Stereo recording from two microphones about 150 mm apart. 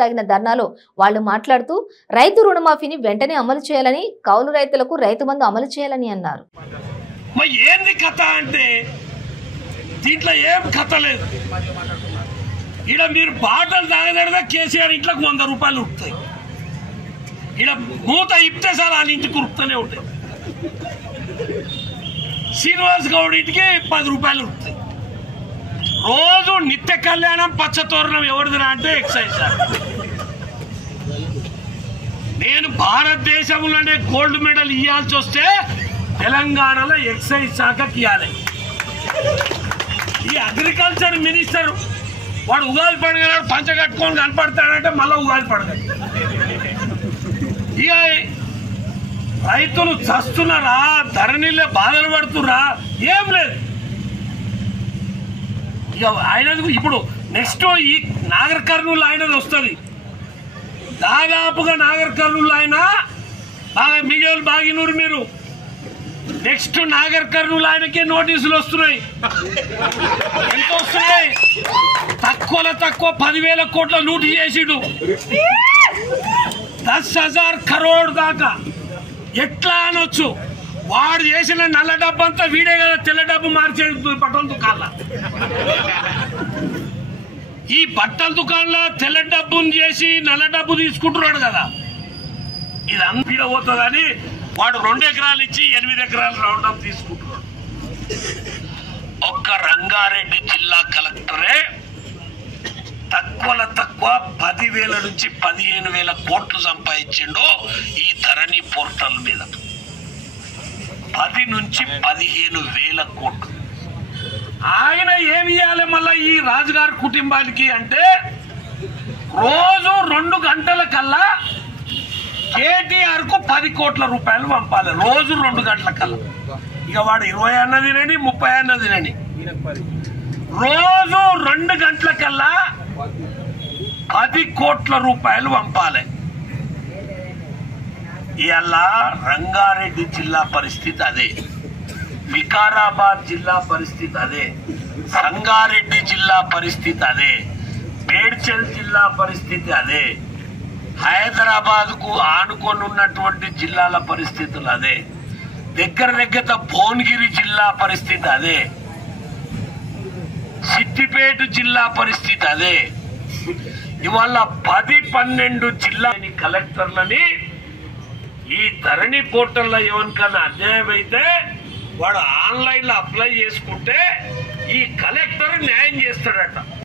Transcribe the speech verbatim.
సాగిన ధర్నాలో వాళ్ళు మాట్లాడుతూ రైతు రుణమాఫీని వెంటనే అమలు చేయాలని, కౌలు రైతులకు రైతు బంధు అమలు చేయాలని అన్నారు. ఏంది కథ అంటే దీంట్లో ఏం కథ లేదు. ఇక్కడ మీరు బాటలు తాగదడగా కేసీఆర్ ఇంట్లోకి వంద రూపాయలు ఉరుకుతాయి. ఇక్కడ మూత ఇప్తే సార్ వాళ్ళ ఇంటికి ఉరుకుతూనే ఉంటాయి. శ్రీనివాస్ గౌడ్ ఇంటికి పది రూపాయలు ఉరుకుతాయి. రోజు నిత్య కళ్యాణం పచ్చతోరణం ఎవరిదిరా అంటే ఎక్సైజ్ సార్. నేను భారతదేశంలోనే గోల్డ్ మెడల్ ఇవ్వాల్సి వస్తే తెలంగాణలో ఎక్సైజ్ శాఖకి ఇవ్వాలి. ఈ అగ్రికల్చర్ మినిస్టర్ వాడు ఉగాది పండుగ నాడు పంచ కట్టుకొని కనపడతాడంటే మళ్ళీ ఉగాది పండుగ. ఇక రైతులు చస్తున్నారా, ధరణిలో బాధలు పడుతురా, ఏం లేదు. ఇక ఆయనది ఇప్పుడు నెక్స్ట్ ఈ నాగర్ కర్నూలు ఆయనది వస్తుంది. దాదాపుగా నాగర్ కర్నూలు ఆయన బాగా మిగిలి బాగినూరు మీరు నెక్స్ట్ నాగర్ కర్నూలు ఆయనకే నోటీసులు వస్తున్నాయి. ఎంత వస్తున్నాయి? తక్కువలో తక్కువ పదివేల కోట్ల లూటు చేసిడు. దస్ హజార్ కరోడ్ దాకా ఎట్లా అనొచ్చు? వాడు చేసిన నల్ల డబ్బు అంతా వీడే కదా తెల్ల డబ్బు మార్చేది బట్టల దుకాణంలో. ఈ బట్టల దుకాణంలో తెల్ల డబ్బును చేసి నల్ల డబ్బు తీసుకుంటున్నాడు కదా. ఇది అంతా పోతుందని వాడు రెండు ఎకరాలు ఇచ్చి ఎనిమిది ఎకరాలు రౌండ్ అప్ తీసుకుంటున్నాడు. ఒక్క రంగారెడ్డి జిల్లా కలెక్టరే తక్కువలో తక్కువ పదివేల నుంచి పదిహేను వేల కోట్లు సంపాదించిండు ఈ ధరణి పోర్టల్ మీద. పది నుంచి పదిహేను వేల కోట్లు. ఆయన ఏమి ఇవ్వాలి మళ్ళా ఈ రాజుగారి కుటుంబానికి అంటే రోజు రెండు గంటల కల్లా కేటీఆర్ కు పది కోట్ల రూపాయలు పంపాలి. రోజు రెండు గంటల కల్లా. ఇక వాడు ఇరవై అన్న తినండి, ముప్పై అన్న తినండి. రోజు రెండు గంటల కల్లా పది కోట్ల రూపాయలు పంపాలి. ఇలా రంగారెడ్డి జిల్లా పరిస్థితి అదే, వికారాబాద్ జిల్లా పరిస్థితి అదే, సంగారెడ్డి జిల్లా పరిస్థితి అదే, మేడ్చల్ జిల్లా పరిస్థితి అదే, హైదరాబాద్ కు ఆనుకొని ఉన్నటువంటి జిల్లాల పరిస్థితులు అదే, దగ్గర దగ్గర భువనగిరి జిల్లా పరిస్థితి అదే, సిద్దిపేట జిల్లా పరిస్థితి అదే. ఇవాళ పది పన్నెండు జిల్లా కలెక్టర్లని ఈ ధరణి పోర్టల్లో ఎవరికన్నా అన్యాయం అయితే వాడు ఆన్లైన్ లో అప్లై చేసుకుంటే ఈ కలెక్టర్ న్యాయం చేస్తాడట.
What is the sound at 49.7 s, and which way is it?
A man's voice, 15° left (ahead or behind).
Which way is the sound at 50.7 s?
20° left (ahead or behind).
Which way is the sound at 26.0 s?
15° left (ahead or behind).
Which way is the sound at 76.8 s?
15° left (ahead or behind).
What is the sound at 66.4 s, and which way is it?
A man's voice, 10° left (ahead or behind).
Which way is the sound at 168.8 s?
5° right (ahead or behind).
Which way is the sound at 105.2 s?
20° left (ahead or behind).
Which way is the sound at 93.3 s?
20° left (ahead or behind).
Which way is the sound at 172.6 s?
15° right (ahead or behind).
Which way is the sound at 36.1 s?
5° right (ahead or behind).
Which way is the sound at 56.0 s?
15° left (ahead or behind).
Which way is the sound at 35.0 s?
15° left (ahead or behind).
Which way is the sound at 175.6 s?
15° right (ahead or behind).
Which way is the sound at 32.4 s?
20° left (ahead or behind).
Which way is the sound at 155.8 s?
Centre (ahead or behind).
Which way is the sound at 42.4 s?
10° left (ahead or behind).